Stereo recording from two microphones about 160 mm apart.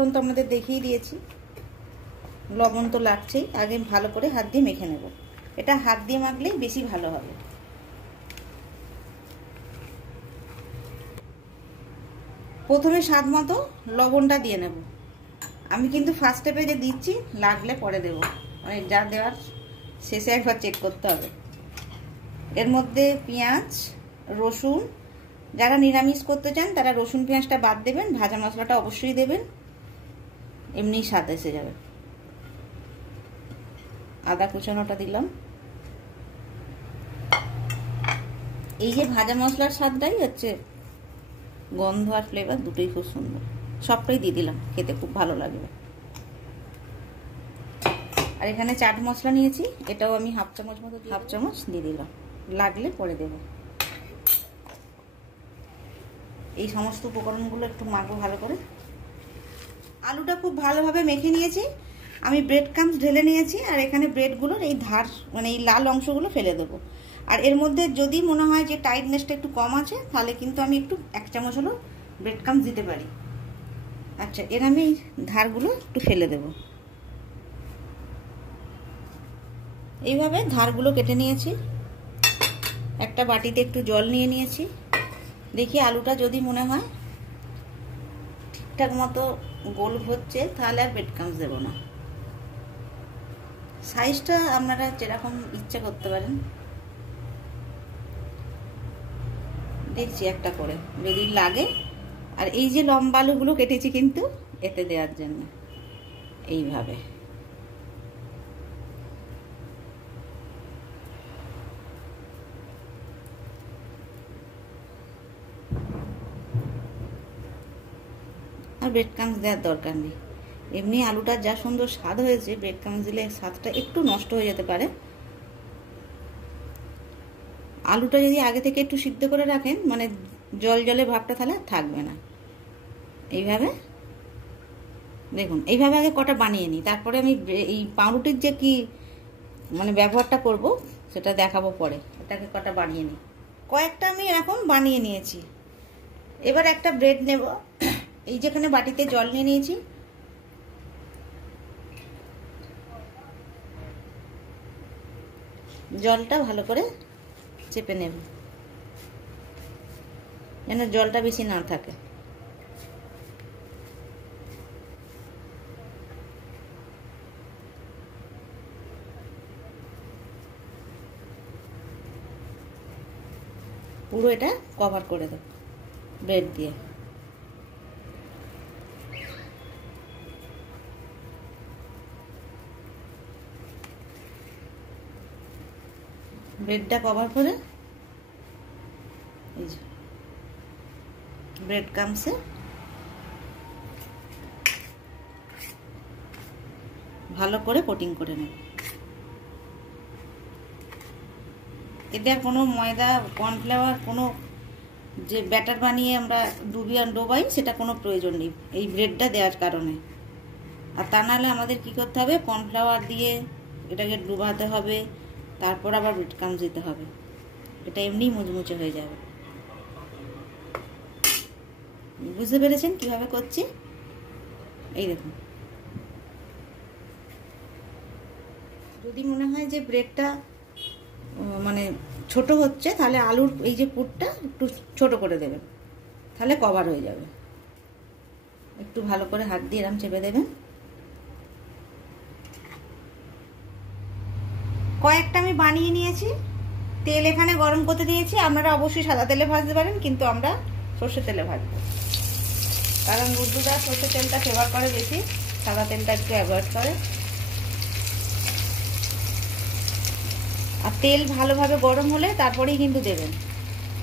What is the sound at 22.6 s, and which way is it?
A woman's voice, 65° right (ahead or behind).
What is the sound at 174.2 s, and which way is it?
A woman's voice, 75° right (ahead or behind).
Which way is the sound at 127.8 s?
75° right (ahead or behind).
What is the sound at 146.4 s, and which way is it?
A woman's voice, 70° right (ahead or behind).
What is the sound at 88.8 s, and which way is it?
A woman's voice, 65° right (ahead or behind).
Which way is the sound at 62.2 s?
55° right (ahead or behind).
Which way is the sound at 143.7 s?
60° right (ahead or behind).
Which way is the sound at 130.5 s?
75° right (ahead or behind).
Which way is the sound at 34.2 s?
75° right (ahead or behind).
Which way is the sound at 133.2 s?
75° right (ahead or behind).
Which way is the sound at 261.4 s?
55° right (ahead or behind).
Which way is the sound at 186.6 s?
80° right.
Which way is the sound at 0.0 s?
85° right.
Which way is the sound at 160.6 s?
65° right (ahead or behind).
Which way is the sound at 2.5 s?
80° right.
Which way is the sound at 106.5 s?
75° right (ahead or behind).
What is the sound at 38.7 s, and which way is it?
A woman's voice, 70° right (ahead or behind).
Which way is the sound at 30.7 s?
85° right.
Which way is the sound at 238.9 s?
80° right.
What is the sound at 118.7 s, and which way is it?
A woman's voice, 75° right (ahead or behind).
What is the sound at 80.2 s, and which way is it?
A woman's voice, 55° right (ahead or behind).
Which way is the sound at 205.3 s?
60° right (ahead or behind).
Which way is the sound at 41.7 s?
65° right (ahead or behind).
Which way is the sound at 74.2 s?
90° right.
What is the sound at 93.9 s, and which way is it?
A woman's voice, 90° right.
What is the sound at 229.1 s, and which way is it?
A woman's voice, 90° right.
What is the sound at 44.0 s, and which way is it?
A woman's voice, 60° right (ahead or behind).